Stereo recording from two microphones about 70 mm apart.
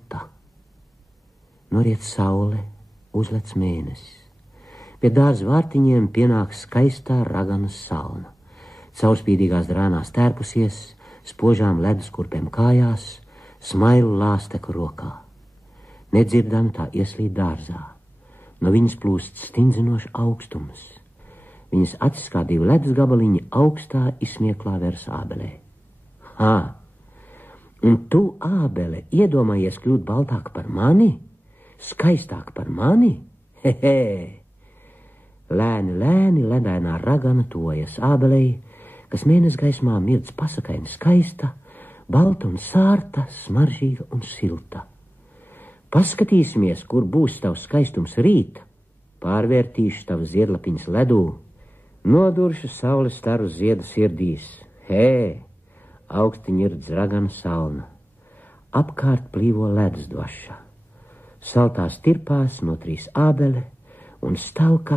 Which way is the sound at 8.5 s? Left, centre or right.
Centre.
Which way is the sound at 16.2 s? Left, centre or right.
Centre.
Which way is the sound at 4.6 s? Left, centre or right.
Centre.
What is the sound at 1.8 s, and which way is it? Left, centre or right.
Speech, centre.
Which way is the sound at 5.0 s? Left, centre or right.
Centre.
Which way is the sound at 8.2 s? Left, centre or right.
Centre.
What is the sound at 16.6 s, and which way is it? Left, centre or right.
Speech, left.